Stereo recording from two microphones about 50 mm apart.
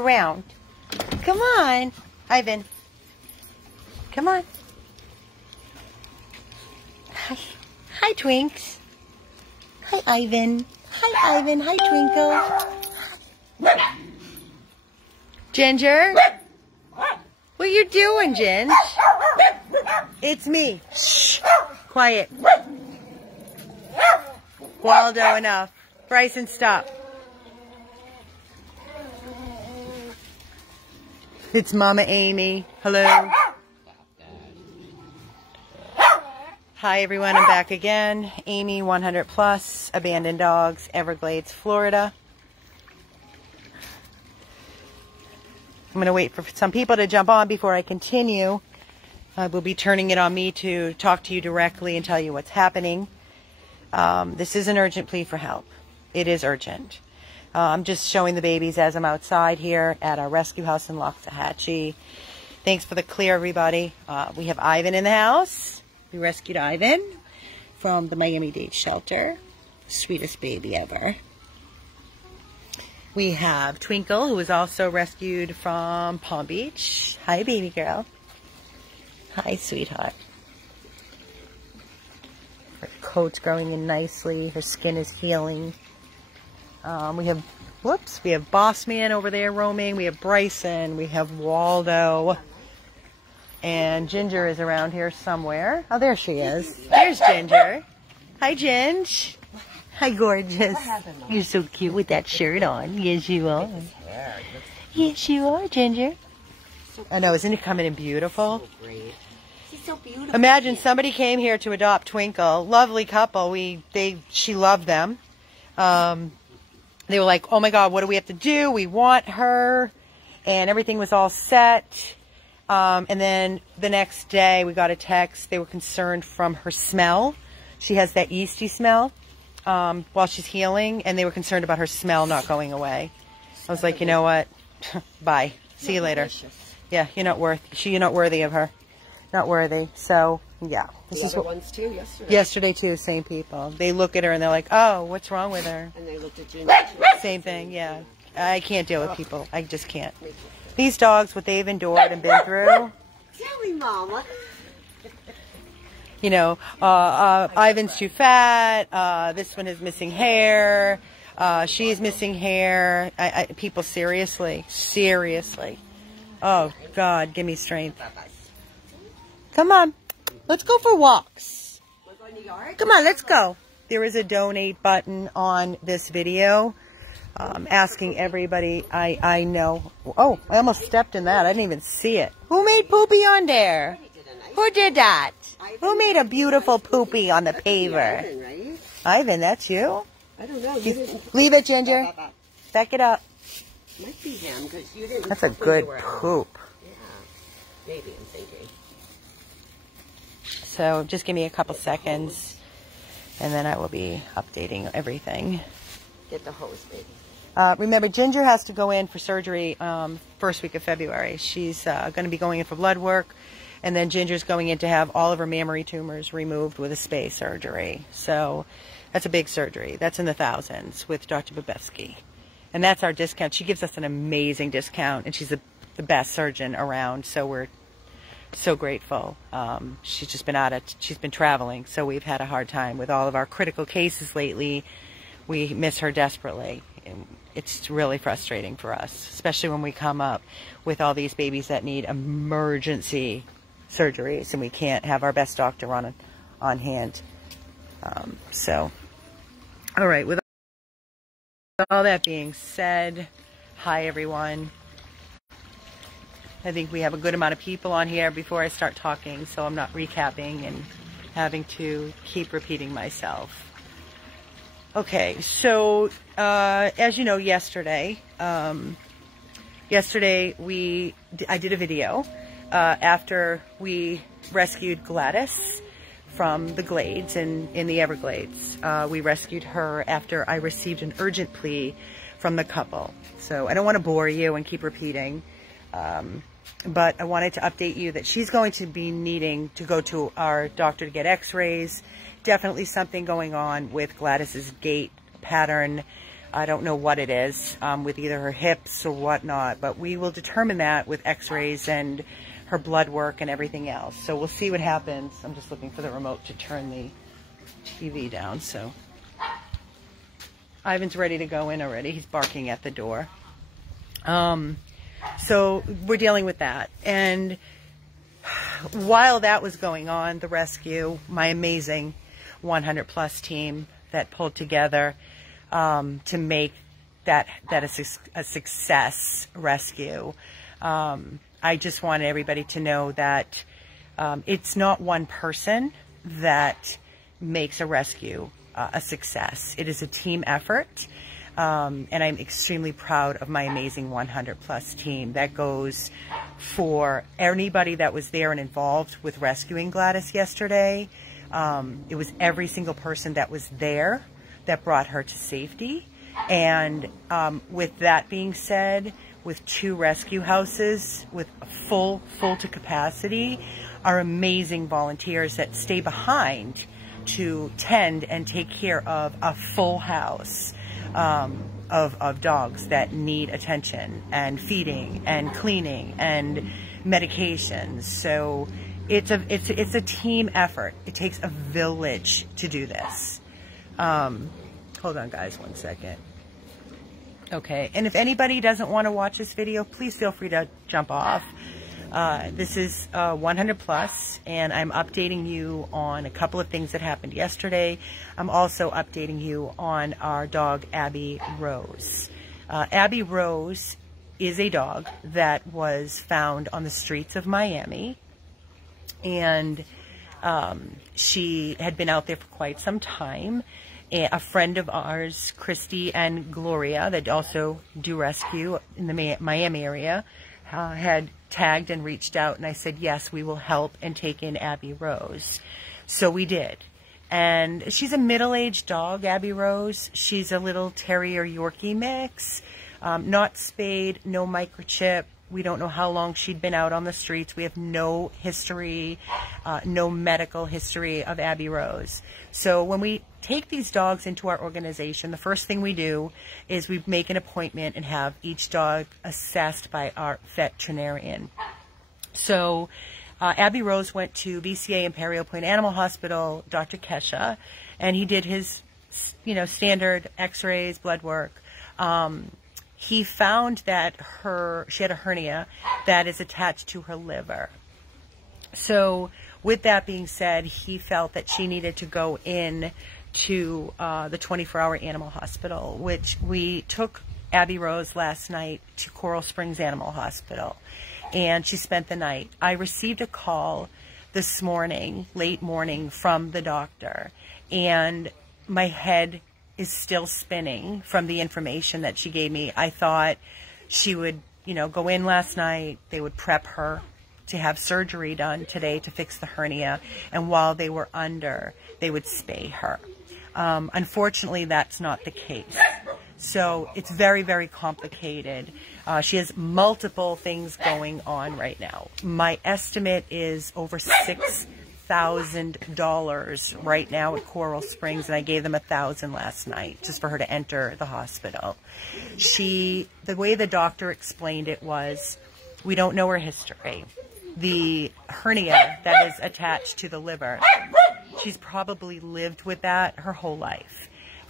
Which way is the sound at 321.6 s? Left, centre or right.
Right.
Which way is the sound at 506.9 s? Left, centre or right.
Right.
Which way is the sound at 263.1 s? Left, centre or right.
Right.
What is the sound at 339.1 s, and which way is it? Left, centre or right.
Speech, right.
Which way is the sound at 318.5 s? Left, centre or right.
Right.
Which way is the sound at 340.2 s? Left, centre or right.
Right.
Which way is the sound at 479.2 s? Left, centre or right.
Right.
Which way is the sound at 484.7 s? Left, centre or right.
Right.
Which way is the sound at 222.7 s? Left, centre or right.
Right.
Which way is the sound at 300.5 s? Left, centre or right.
Right.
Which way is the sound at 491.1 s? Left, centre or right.
Right.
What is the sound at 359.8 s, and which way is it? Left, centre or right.
A woman's voice, right.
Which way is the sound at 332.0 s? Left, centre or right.
Right.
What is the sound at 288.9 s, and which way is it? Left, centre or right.
Speech, right.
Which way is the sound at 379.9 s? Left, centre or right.
Right.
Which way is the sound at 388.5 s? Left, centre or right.
Right.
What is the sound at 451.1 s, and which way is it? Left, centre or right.
Speech, right.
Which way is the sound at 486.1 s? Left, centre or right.
Right.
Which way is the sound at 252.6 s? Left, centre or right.
Centre.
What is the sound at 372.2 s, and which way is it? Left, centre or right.
A man's voice, right.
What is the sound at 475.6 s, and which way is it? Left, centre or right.
Speech, right.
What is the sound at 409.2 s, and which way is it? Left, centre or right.
Speech, right.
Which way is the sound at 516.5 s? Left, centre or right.
Right.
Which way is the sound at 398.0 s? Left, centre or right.
Right.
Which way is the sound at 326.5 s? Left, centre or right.
Right.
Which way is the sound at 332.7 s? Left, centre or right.
Right.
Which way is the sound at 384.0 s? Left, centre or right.
Right.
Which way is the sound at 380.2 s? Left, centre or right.
Right.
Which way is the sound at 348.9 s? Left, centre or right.
Right.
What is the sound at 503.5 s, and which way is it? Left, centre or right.
Speech, right.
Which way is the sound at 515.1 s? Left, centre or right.
Right.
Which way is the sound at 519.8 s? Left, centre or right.
Right.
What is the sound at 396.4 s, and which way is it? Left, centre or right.
Speech, right.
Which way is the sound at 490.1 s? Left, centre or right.
Right.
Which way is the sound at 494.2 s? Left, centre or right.
Right.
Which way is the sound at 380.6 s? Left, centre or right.
Right.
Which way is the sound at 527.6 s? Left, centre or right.
Right.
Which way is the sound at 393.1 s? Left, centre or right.
Right.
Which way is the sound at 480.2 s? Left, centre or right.
Right.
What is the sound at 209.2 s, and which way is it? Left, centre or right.
Speech, right.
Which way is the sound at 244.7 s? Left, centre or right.
Right.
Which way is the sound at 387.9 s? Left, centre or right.
Right.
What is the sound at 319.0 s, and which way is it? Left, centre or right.
Speech, right.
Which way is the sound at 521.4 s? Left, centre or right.
Right.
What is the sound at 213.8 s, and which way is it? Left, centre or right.
Speech, right.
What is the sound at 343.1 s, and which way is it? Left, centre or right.
Speech, right.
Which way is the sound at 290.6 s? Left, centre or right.
Right.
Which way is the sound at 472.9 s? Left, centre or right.
Right.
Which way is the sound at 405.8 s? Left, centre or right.
Right.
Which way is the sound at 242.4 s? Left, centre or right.
Centre.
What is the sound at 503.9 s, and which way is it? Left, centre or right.
Speech, right.